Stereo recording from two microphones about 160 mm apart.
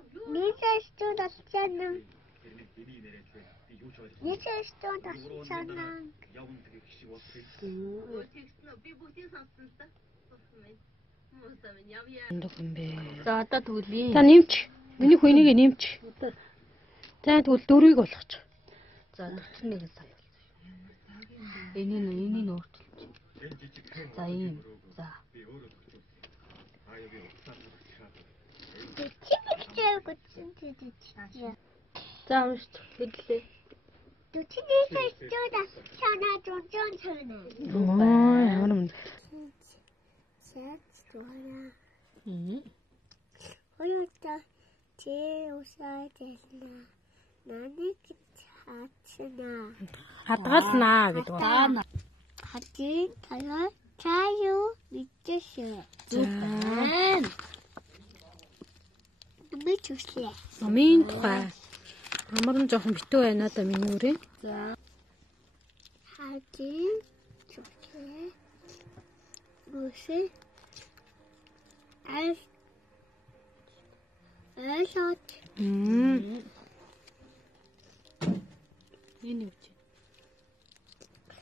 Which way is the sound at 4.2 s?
20° right (ahead or behind).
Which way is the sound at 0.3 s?
20° right (ahead or behind).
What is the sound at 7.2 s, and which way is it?
Speech, 25° right (ahead or behind).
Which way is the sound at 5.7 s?
Centre (ahead or behind).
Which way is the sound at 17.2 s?
Centre (ahead or behind).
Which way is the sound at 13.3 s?
10° right (ahead or behind).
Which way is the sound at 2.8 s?
Centre (ahead or behind).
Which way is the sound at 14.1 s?
Centre (ahead or behind).